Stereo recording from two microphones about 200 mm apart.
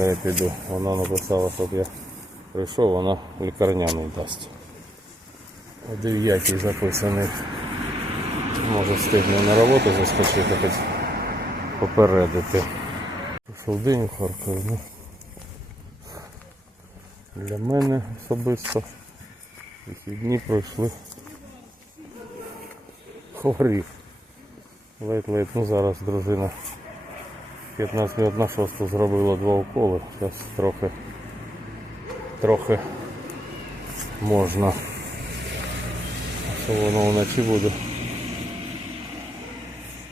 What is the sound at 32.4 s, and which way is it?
Speech, 10° right (ahead or behind).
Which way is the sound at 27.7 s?
15° right (ahead or behind).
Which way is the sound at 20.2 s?
15° right (ahead or behind).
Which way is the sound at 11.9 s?
15° right (ahead or behind).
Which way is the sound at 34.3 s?
15° right (ahead or behind).